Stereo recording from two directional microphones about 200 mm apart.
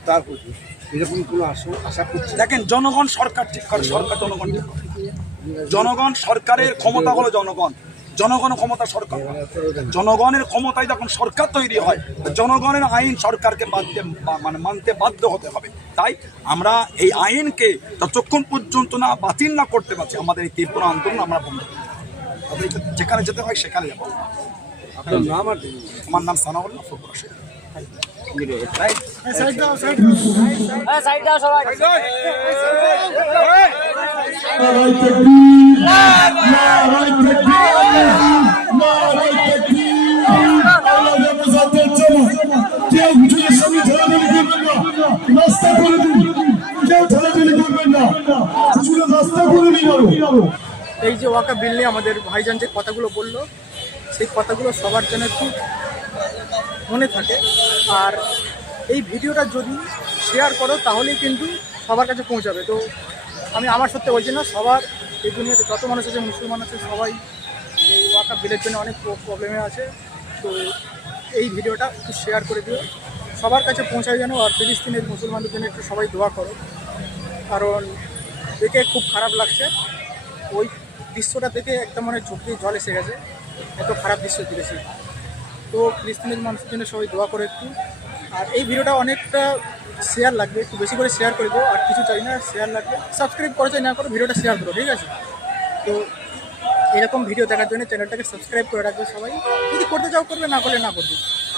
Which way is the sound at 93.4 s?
10° left (ahead or behind).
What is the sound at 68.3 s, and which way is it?
Speech, 10° left (ahead or behind).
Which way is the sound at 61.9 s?
10° left (ahead or behind).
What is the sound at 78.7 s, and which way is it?
Speech, 10° left (ahead or behind).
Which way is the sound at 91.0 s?
15° left (ahead or behind).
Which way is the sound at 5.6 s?
10° left (ahead or behind).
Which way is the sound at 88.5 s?
15° left (ahead or behind).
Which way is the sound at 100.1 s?
10° left (ahead or behind).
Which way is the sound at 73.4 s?
15° left (ahead or behind).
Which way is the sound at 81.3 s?
15° left (ahead or behind).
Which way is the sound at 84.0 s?
10° left (ahead or behind).